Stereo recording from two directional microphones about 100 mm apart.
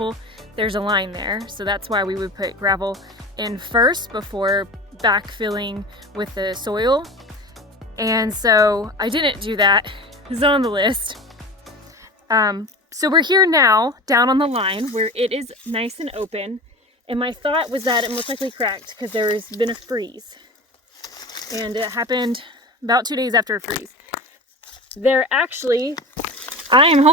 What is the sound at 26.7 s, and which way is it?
Speech, 70° right (ahead or behind).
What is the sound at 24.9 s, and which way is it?
Speech, 15° right (ahead or behind).